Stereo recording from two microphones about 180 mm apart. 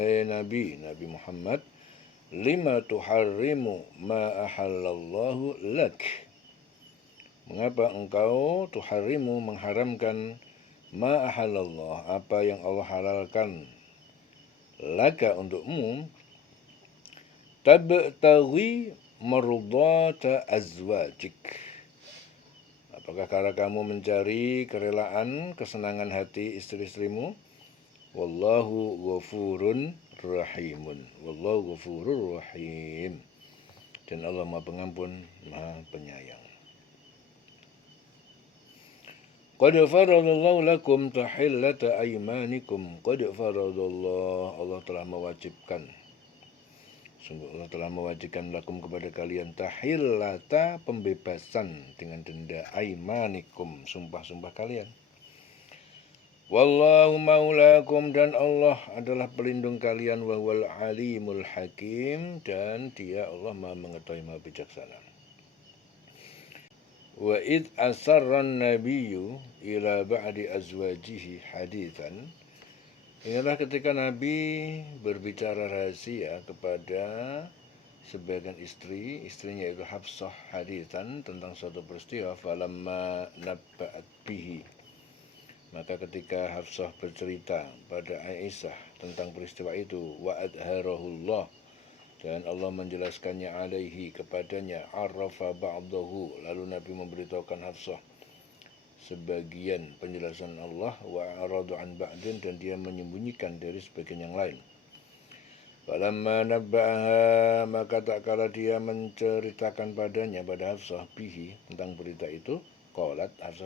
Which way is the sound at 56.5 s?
35° left (ahead or behind).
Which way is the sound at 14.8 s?
35° left (ahead or behind).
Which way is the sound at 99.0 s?
40° left (ahead or behind).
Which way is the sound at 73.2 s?
35° left (ahead or behind).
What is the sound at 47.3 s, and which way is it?
Speech, 35° left (ahead or behind).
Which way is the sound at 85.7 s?
40° left (ahead or behind).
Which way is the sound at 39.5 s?
35° left (ahead or behind).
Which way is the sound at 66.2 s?
35° left (ahead or behind).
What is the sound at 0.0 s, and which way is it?
Speech, 35° left (ahead or behind).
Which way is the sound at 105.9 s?
40° left (ahead or behind).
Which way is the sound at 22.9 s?
40° left (ahead or behind).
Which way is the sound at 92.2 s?
35° left (ahead or behind).